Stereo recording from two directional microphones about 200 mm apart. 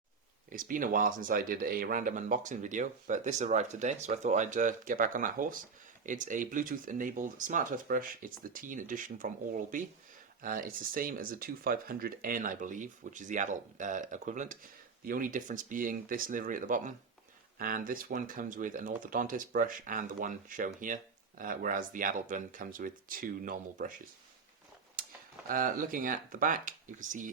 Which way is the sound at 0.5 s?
40° right (ahead or behind).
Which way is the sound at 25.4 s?
45° right (ahead or behind).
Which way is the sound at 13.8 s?
40° right (ahead or behind).